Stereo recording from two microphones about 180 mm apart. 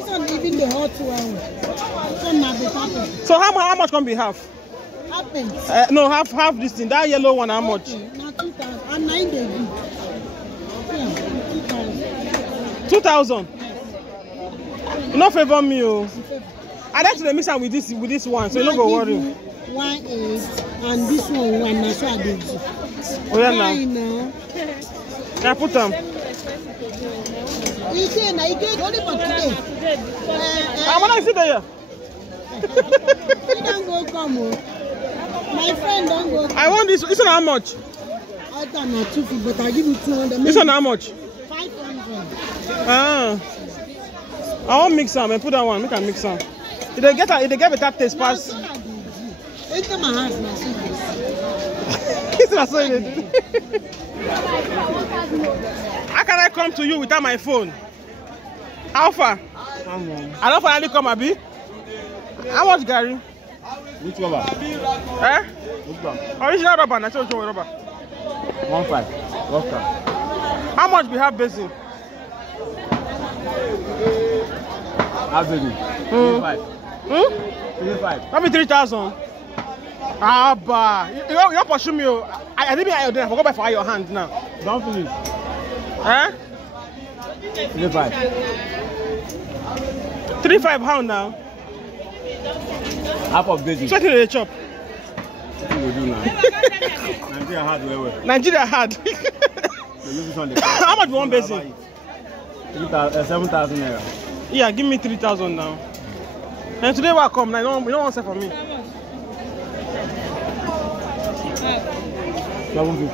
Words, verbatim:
Even the hot one. So how, how much can be half? Half pence. Uh, no, half half this thing. That yellow one, how much? Okay, now two thousand. And nine days. Yeah, two thousand. You no favor me, oh. I like to mix am with this with this one, so you no go worry. One eight and this one one. That's what I did. Oh yeah, now. Yeah, put them. You say na you get only for today. I wanna sit there. You don't go come. My friend don't go. I want this. This one how much? I don't know two fifty, but I give you two hundred. This one how much? Five hundred. Ah. I want mix some and put that one. Make a mix some. If they get a, if they get better taste pass. It's my house now. It's not so easy. How can I come to you without my phone? How far? I don't finally come, Abi. How much, Gary? Which rubber? Eh? Which one? Original rubber. Natural rubber. One five. One five. How much we have basin? How basin? Three five. Hmm? Three five. Maybe three thousand. Ah, bah. You you you pursue me. I I didn't. I forgot by fire your hand now. Don't finish. Eh? Three five. Three five pound now. Half of basin. Check the chop. What do we do now? Nigeria hard, well, well. Nigeria hard. How much one basin? Seven thousand naira. Yeah, give me three thousand now. And today will come. Now you don't, you don't want to say for me. Seven fifty.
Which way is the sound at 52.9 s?
10° left (ahead or behind).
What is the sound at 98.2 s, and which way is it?
Speech, 5° left (ahead or behind).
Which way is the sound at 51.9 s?
15° left (ahead or behind).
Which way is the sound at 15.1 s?
5° right (ahead or behind).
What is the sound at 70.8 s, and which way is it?
Speech, 5° left (ahead or behind).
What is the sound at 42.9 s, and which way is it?
Speech, 20° left (ahead or behind).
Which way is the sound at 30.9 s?
10° right (ahead or behind).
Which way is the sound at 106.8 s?
Centre (ahead or behind).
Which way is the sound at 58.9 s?
5° left (ahead or behind).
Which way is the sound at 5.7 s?
10° right (ahead or behind).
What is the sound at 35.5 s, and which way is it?
Speech, 25° right (ahead or behind).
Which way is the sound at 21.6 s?
35° left (ahead or behind).